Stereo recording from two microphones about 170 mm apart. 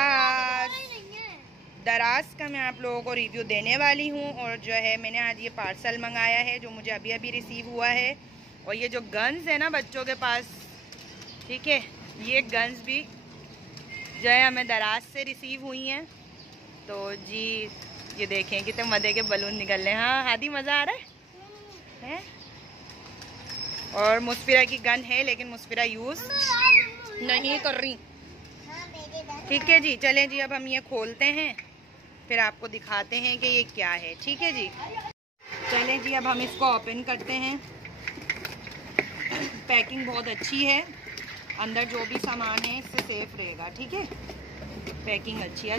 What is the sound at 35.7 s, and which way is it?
A woman's voice, 35° right (ahead or behind).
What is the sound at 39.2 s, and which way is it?
Speech, 35° right (ahead or behind).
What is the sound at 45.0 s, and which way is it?
Speech, 45° right (ahead or behind).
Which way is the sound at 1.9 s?
Centre (ahead or behind).